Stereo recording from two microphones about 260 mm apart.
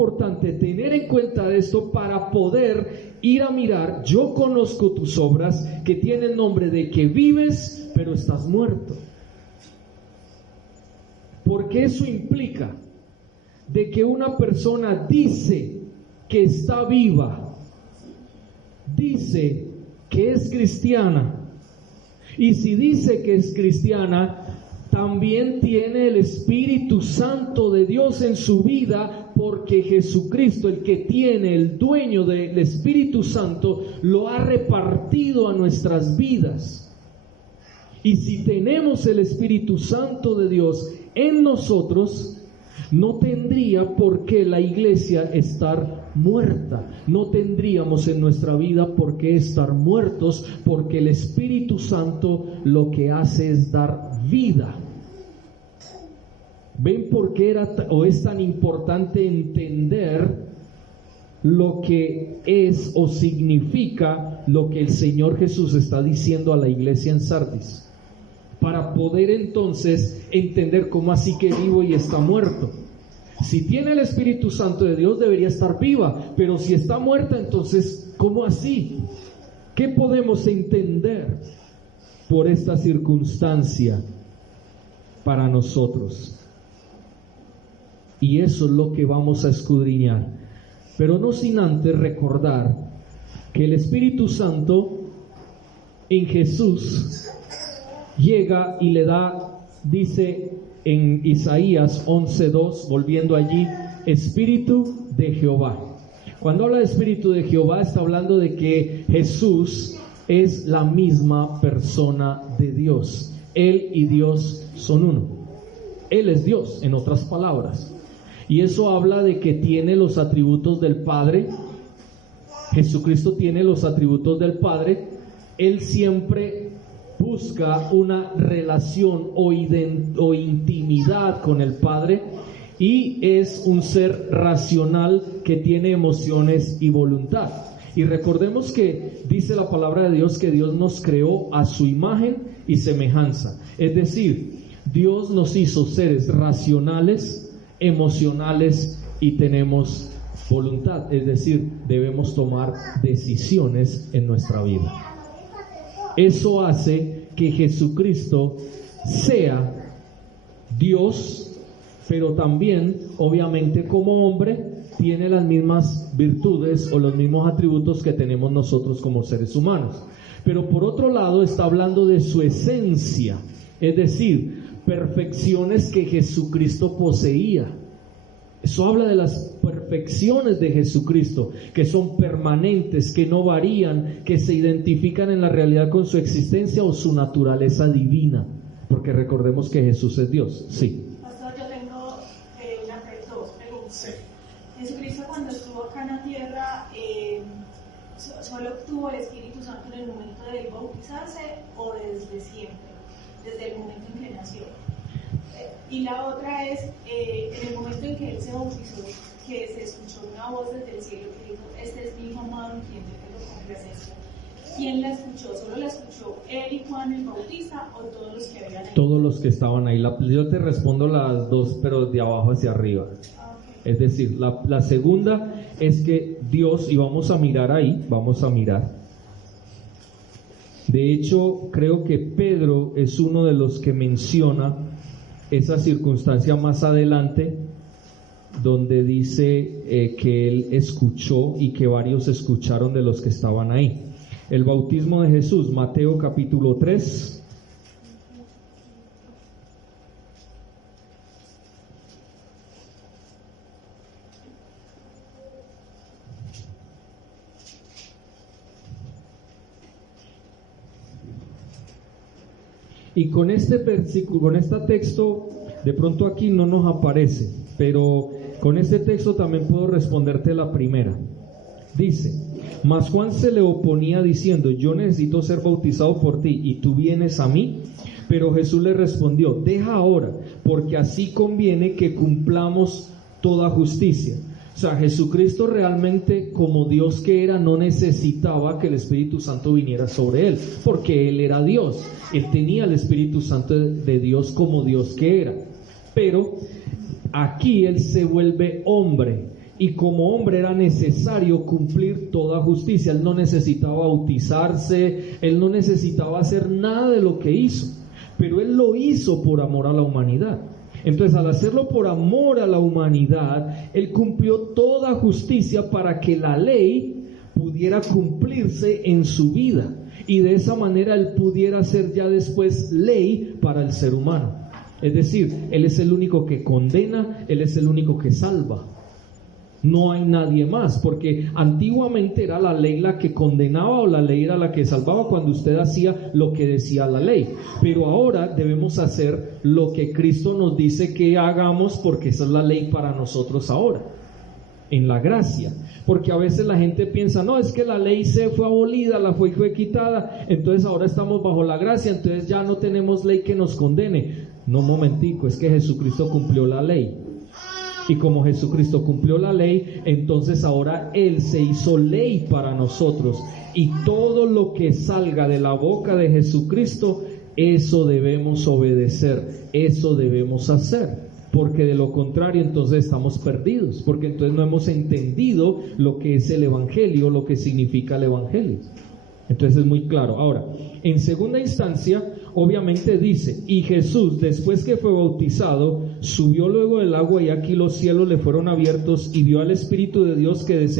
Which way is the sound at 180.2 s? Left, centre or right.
Right.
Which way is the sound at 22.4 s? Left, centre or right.
Right.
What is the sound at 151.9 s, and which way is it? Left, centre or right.
A man's voice, right.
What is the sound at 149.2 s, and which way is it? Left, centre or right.
A man's voice, right.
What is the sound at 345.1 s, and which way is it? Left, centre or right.
A man's voice, right.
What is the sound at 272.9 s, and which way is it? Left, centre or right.
A man's voice, right.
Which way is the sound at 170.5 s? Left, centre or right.
Right.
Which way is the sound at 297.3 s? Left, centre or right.
Right.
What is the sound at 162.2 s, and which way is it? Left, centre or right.
A man's voice, right.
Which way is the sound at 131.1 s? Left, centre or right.
Right.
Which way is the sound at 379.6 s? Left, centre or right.
Right.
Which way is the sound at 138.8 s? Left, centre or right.
Right.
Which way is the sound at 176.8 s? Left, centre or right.
Right.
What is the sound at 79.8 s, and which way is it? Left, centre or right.
A man's voice, right.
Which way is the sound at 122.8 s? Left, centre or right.
Right.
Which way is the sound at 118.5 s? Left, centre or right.
Right.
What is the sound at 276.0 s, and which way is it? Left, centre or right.
A man's voice, right.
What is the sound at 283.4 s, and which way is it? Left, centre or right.
A man's voice, right.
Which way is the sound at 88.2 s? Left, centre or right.
Right.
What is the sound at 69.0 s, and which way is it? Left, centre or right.
A man's voice, right.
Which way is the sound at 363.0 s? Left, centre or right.
Right.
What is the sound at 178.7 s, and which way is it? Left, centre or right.
A man's voice, right.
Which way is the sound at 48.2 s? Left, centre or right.
Right.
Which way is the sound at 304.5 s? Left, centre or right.
Right.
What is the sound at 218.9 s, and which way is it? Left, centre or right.
A man's voice, right.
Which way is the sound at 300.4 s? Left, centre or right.
Right.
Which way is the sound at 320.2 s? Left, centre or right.
Right.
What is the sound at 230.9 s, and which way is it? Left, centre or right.
A man's voice, right.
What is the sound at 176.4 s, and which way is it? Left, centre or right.
A man's voice, right.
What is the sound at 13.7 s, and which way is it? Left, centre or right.
A man's voice, right.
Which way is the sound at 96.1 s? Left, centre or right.
Right.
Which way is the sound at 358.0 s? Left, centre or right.
Right.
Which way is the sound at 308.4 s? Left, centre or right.
Right.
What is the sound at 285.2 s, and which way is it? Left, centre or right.
A man's voice, right.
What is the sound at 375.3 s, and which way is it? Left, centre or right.
A man's voice, right.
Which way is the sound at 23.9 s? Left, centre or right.
Right.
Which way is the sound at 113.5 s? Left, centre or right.
Right.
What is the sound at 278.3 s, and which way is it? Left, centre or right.
A man's voice, right.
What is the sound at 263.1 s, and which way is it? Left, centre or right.
A man's voice, right.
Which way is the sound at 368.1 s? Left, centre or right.
Right.